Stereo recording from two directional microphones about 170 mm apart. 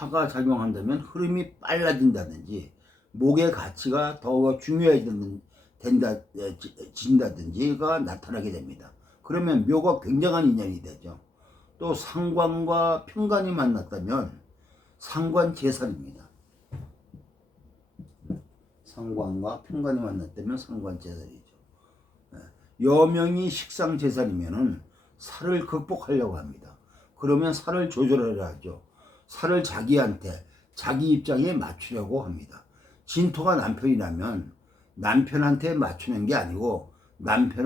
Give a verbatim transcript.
파가 작용한다면 흐름이 빨라진다든지 목의 가치가 더 중요해진다든지가 나타나게 됩니다. 그러면 묘가 굉장한 인연이 되죠. 또 상관과 편관이 만났다면 상관재살입니다. 상관과 편관이 만났다면 상관재살이죠. 여명이 식상재살이면은 살을 극복하려고 합니다. 그러면 살을 조절하려 하죠. 살을 자기한테 자기 입장에 맞추려고 합니다. 진토가 남편이라면 남편한테 맞추는 게 아니고 남편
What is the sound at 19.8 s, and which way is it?
Speech, 10° right (ahead or behind).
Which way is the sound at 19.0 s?
5° left (ahead or behind).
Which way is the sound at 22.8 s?
15° right (ahead or behind).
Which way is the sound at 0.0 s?
15° right (ahead or behind).